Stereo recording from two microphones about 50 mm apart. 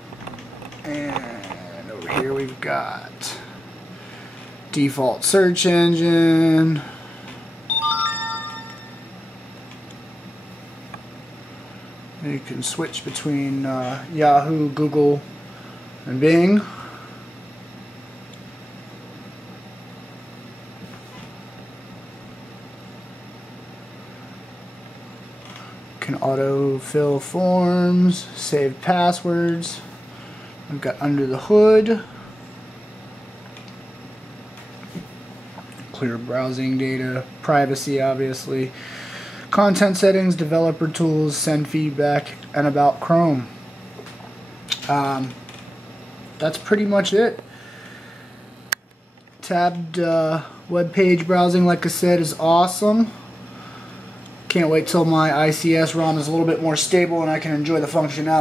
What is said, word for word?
And over here we've got default search engine. You can switch between uh, Yahoo, Google, and Bing. Can auto-fill forms, save passwords. I've got under the hood. Clear browsing data, privacy obviously. Content settings, developer tools, send feedback, and about Chrome. Um, that's pretty much it. Tabbed uh, web page browsing, like I said, is awesome. Can't wait till my I C S ROM is a little bit more stable and I can enjoy the functionality.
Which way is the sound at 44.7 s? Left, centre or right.
Centre.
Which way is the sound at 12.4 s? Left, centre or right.
Centre.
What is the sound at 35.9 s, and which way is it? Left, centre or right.
Speech, centre.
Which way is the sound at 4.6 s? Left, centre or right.
Centre.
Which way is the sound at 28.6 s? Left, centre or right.
Left.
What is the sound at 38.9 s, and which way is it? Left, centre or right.
Speech, centre.